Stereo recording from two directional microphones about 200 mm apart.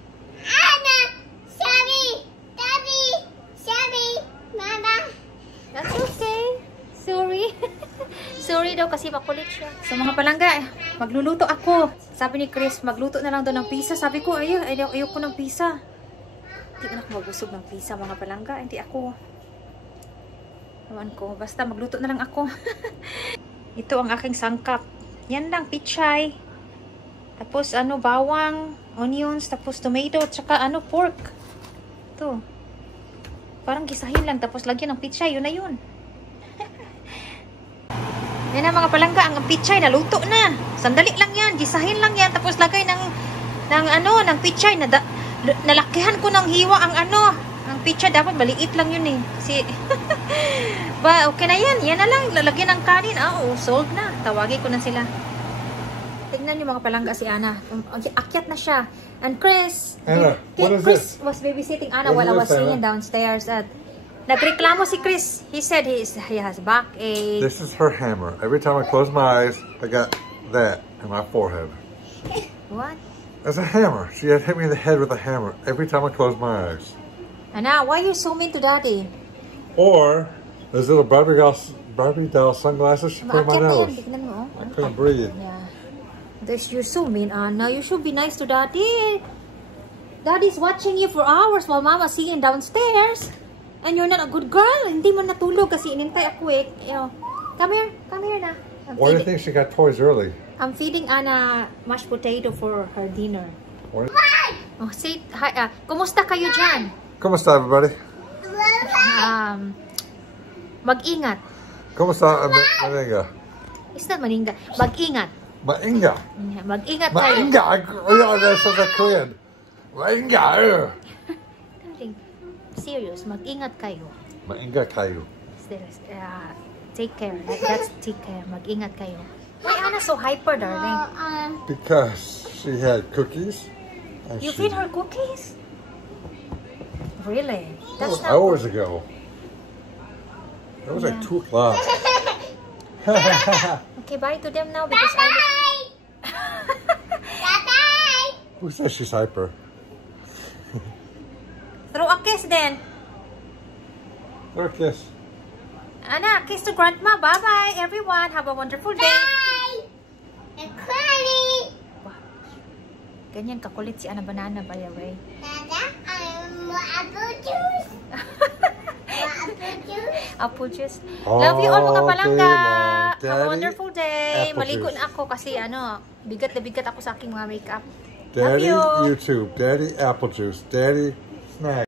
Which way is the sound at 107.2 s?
15° right (ahead or behind).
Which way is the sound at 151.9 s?
10° left (ahead or behind).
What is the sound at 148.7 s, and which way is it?
Speech, 30° right (ahead or behind).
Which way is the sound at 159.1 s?
5° left (ahead or behind).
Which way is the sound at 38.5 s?
5° left (ahead or behind).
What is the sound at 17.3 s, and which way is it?
A woman's voice, centre (ahead or behind).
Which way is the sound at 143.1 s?
5° left (ahead or behind).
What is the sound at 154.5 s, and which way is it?
Speech, 30° right (ahead or behind).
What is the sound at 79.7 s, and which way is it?
A man's voice, 50° right (ahead or behind).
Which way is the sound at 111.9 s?
15° right (ahead or behind).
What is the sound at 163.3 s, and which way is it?
A woman's voice, 5° left (ahead or behind).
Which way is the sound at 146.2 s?
10° left (ahead or behind).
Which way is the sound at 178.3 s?
30° right (ahead or behind).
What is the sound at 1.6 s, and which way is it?
Child singing, centre (ahead or behind).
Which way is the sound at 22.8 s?
Centre (ahead or behind).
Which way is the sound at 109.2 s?
Centre (ahead or behind).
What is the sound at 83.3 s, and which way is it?
A woman's voice, 20° right (ahead or behind).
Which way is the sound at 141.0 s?
30° right (ahead or behind).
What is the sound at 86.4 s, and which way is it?
A woman's voice, 15° right (ahead or behind).